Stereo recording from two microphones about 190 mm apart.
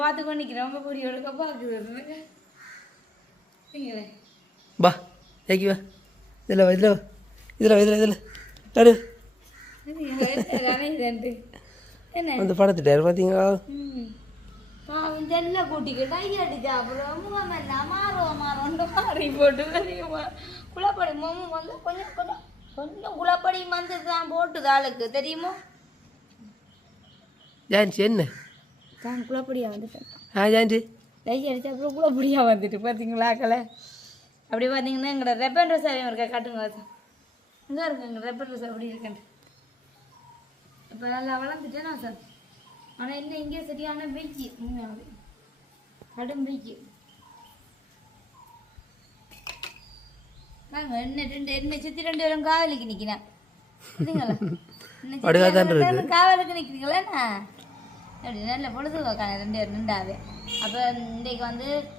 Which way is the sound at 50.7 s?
50° left (ahead or behind).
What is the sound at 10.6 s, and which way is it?
A woman's voice, 35° left (ahead or behind).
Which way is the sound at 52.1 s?
Centre (ahead or behind).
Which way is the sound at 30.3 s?
5° left (ahead or behind).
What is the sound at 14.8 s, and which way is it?
A woman's voice, 30° left (ahead or behind).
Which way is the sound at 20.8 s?
Centre (ahead or behind).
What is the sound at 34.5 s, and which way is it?
A woman's voice, 5° left (ahead or behind).